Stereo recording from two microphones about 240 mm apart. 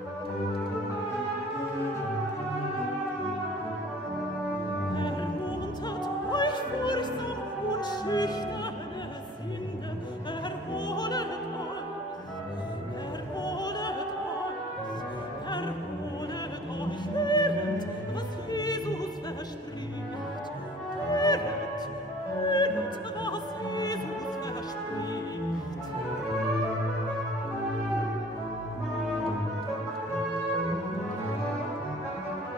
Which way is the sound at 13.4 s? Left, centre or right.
Centre.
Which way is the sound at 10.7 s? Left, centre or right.
Centre.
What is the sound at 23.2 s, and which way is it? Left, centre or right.
Opera, centre.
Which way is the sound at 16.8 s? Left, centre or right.
Centre.